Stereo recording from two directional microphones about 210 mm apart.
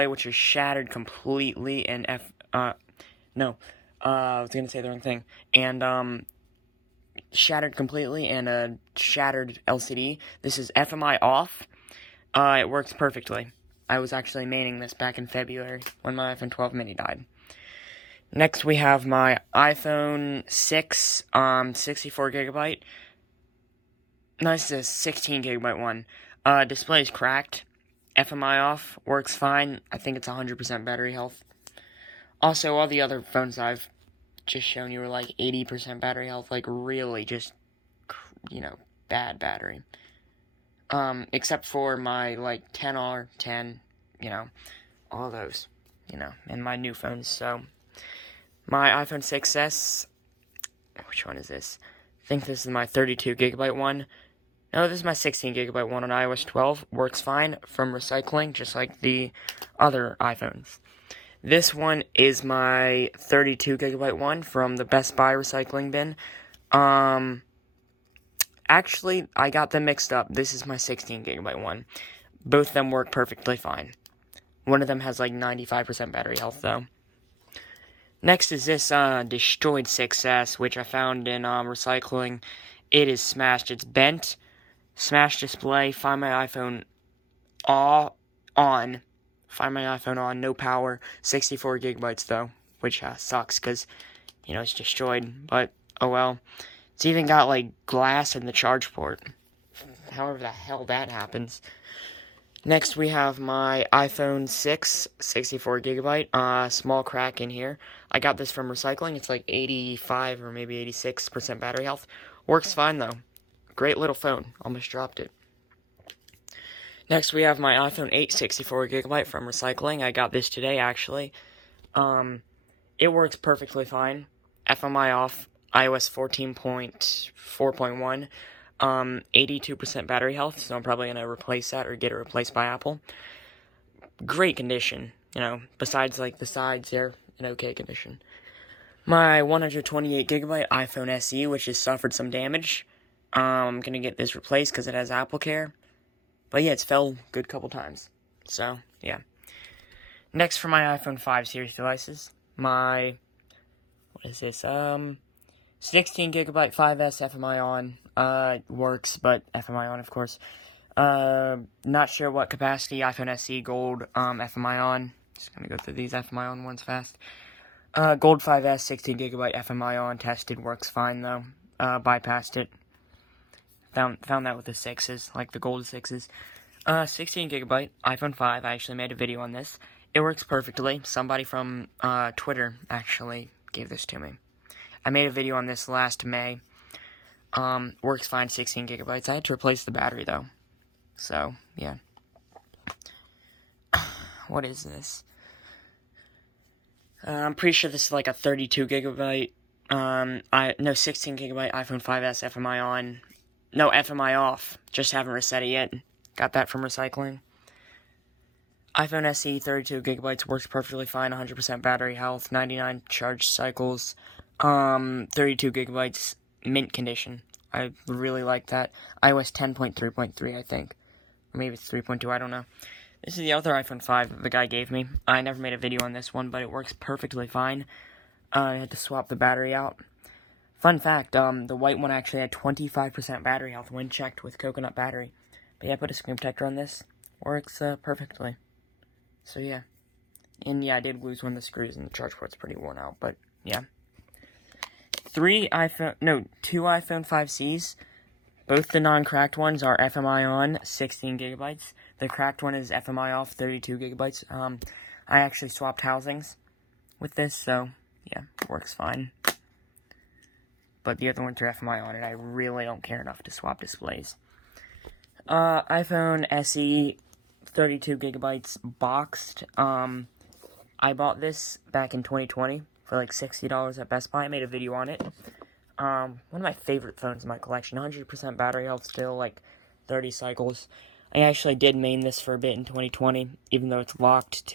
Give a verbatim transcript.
which is shattered completely, and F, uh, no, uh, I was gonna say the wrong thing, and, um, shattered completely, and a shattered L C D. This is F M I off. Uh, it works perfectly. I was actually maining this back in February, when my iPhone twelve mini died. Next, we have my iPhone six, um, sixty-four gigabyte. No, this is a sixteen gigabyte one. Uh, display is cracked. F M I off. Works fine. I think it's one hundred percent battery health. Also, all the other phones I've just shown you were like eighty percent battery health. Like, really just, you know, bad battery. Um, except for my, like, ten R, ten, you know, all those, you know, and my new phones. So, my iPhone six S, which one is this? I think this is my thirty-two gigabyte one. No, this is my sixteen gigabyte one on i O S twelve. Works fine from recycling, just like the other iPhones. This one is my thirty-two gigabyte one from the Best Buy recycling bin. Um, actually, I got them mixed up. This is my sixteen gigabyte one. Both of them work perfectly fine. One of them has like ninety-five percent battery health, though. Next is this uh, destroyed six S, which I found in um, recycling. It is smashed. It's bent. Smashed display. Find my iPhone all on. Find my iPhone on. No power. sixty-four gigabytes, though. Which uh, sucks, because, you know, it's destroyed. But, oh well. It's even got, like, glass in the charge port. However the hell that happens. Next, we have my iPhone six, sixty-four gigabyte, uh, small crack in here. I got this from recycling. It's like eighty-five or maybe eighty-six percent battery health. Works fine, though. Great little phone. Almost dropped it. Next, we have my iPhone eight, sixty-four gigabyte from recycling. I got this today, actually. Um, it works perfectly fine. F M I off, i O S fourteen point four point one. Um, eighty-two percent battery health, so I'm probably going to replace that or get it replaced by Apple. Great condition, you know, besides, like, the sides, they're in okay condition. My one hundred twenty-eight gigabyte iPhone S E, which has suffered some damage. Um, I'm going to get this replaced because it has Apple Care. But yeah, it's fell a good couple times. So, yeah. Next, for my iPhone five series devices, my, what is this, um... sixteen gigabyte five S F M I on, uh, works, but F M I on, of course. Uh, not sure what capacity, iPhone S E Gold, um, F M I on. Just gonna go through these F M I on ones fast. Uh, Gold five S, sixteen gigabyte F M I on, tested, works fine, though. Uh, bypassed it. Found, found that with the sixes, like the Gold sixes. Uh, sixteen gigabyte iPhone five, I actually made a video on this. It works perfectly. Somebody from, uh, Twitter actually gave this to me. I made a video on this last May. Um, works fine, sixteen gigabytes. I had to replace the battery, though. So, yeah. What is this? Uh, I'm pretty sure this is like a thirty-two gigabyte, um, I, no, sixteen gigabyte iPhone five S F M I on. No, F M I off. Just haven't reset it yet. Got that from recycling. iPhone S E, thirty-two gigabytes, works perfectly fine, one hundred percent battery health, ninety-nine charge cycles. Um, thirty-two gigabytes, mint condition. I really like that. i O S ten point three point three, I think. Or maybe it's three point two, I don't know. This is the other iPhone five that the guy gave me. I never made a video on this one, but it works perfectly fine. Uh, I had to swap the battery out. Fun fact, um, the white one actually had twenty-five percent battery health when checked with coconut battery. But yeah, I put a screen protector on this. Works, uh, perfectly. So yeah. And yeah, I did lose one of the screws and the charge port's pretty worn out, but yeah. Three iPhone, no, two iPhone five C's. Both the non-cracked ones are F M I on, sixteen gigabytes. The cracked one is F M I off, thirty-two gigabytes. Um, I actually swapped housings with this, so yeah, works fine. But the other ones are F M I on, and I really don't care enough to swap displays. Uh, iPhone S E, thirty-two gigabytes boxed. Um, I bought this back in twenty twenty. For like sixty dollars at Best Buy. I made a video on it. Um, one of my favorite phones in my collection. one hundred percent battery health still, like thirty cycles. I actually did main this for a bit in twenty twenty, even though it's locked to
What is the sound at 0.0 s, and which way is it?
Speech, 15° left (ahead or behind).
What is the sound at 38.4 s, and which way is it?
Speech, 20° left (ahead or behind).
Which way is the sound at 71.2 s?
10° left (ahead or behind).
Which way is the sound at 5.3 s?
10° left (ahead or behind).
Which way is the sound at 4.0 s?
10° right (ahead or behind).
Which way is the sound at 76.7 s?
10° left (ahead or behind).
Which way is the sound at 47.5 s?
15° left (ahead or behind).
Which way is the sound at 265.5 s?
10° right (ahead or behind).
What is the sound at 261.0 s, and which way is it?
Speech, 15° left (ahead or behind).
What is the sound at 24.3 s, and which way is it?
Speech, 10° left (ahead or behind).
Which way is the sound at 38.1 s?
10° left (ahead or behind).